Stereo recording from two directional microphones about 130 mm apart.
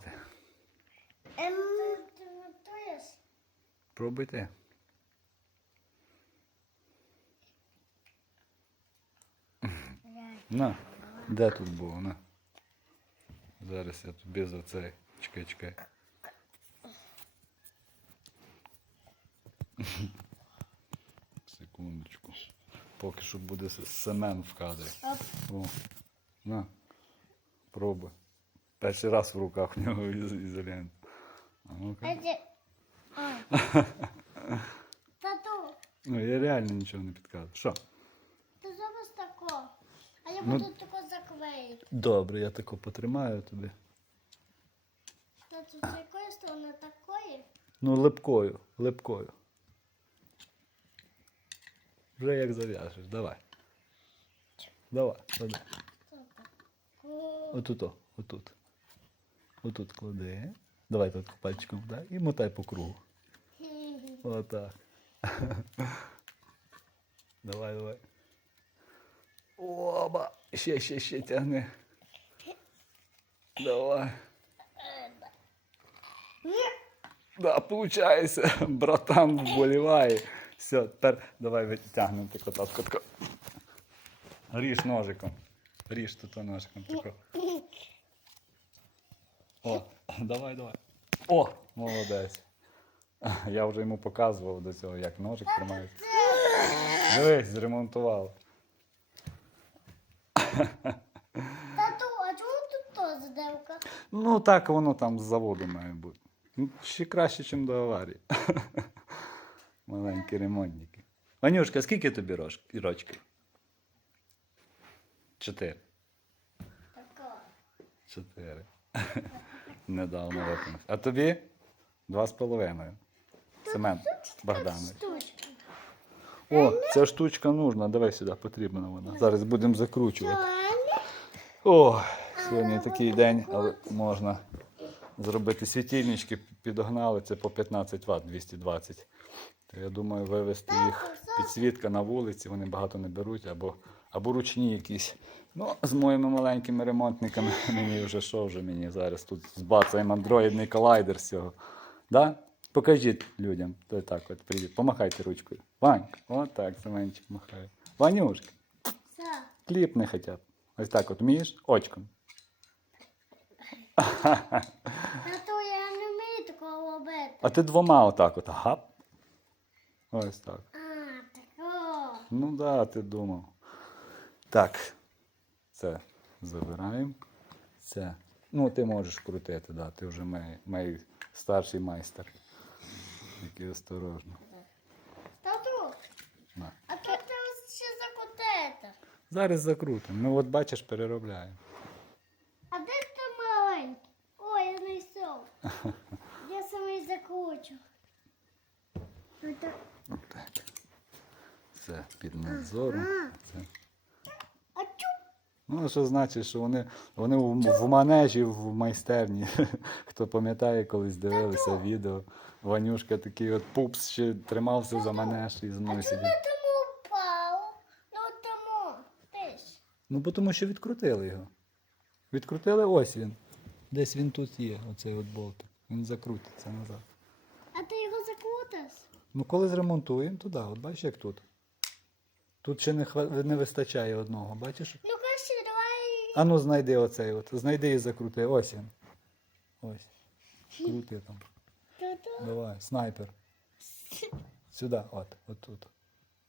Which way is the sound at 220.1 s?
25° left (ahead or behind).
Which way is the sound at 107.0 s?
5° left (ahead or behind).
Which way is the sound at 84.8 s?
20° left (ahead or behind).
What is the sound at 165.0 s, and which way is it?
Speech, 10° left (ahead or behind).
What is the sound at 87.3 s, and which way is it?
Babbling, 65° left (ahead or behind).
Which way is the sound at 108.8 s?
15° left (ahead or behind).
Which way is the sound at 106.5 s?
15° left (ahead or behind).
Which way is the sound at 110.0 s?
20° left (ahead or behind).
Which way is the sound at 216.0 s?
35° left (ahead or behind).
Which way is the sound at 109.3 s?
25° left (ahead or behind).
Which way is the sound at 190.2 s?
15° left (ahead or behind).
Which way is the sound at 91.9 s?
55° left (ahead or behind).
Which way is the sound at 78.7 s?
20° left (ahead or behind).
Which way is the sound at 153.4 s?
30° left (ahead or behind).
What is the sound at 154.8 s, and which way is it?
Speech, 15° left (ahead or behind).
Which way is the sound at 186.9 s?
90° left.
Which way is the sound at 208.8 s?
35° left (ahead or behind).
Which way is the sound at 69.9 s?
15° left (ahead or behind).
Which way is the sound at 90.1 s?
55° left (ahead or behind).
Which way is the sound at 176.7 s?
15° left (ahead or behind).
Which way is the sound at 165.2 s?
35° left (ahead or behind).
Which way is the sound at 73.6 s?
5° left (ahead or behind).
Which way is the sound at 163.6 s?
30° left (ahead or behind).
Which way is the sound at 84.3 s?
Centre (ahead or behind).